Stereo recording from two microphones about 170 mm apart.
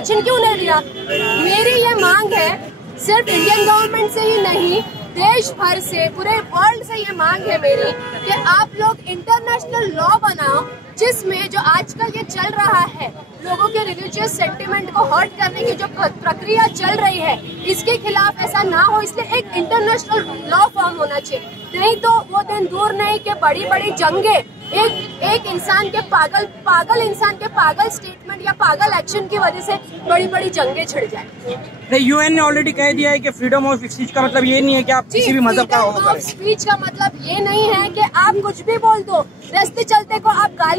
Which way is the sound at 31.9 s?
10° left (ahead or behind).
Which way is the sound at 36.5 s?
20° right (ahead or behind).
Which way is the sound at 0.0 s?
20° right (ahead or behind).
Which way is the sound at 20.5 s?
20° right (ahead or behind).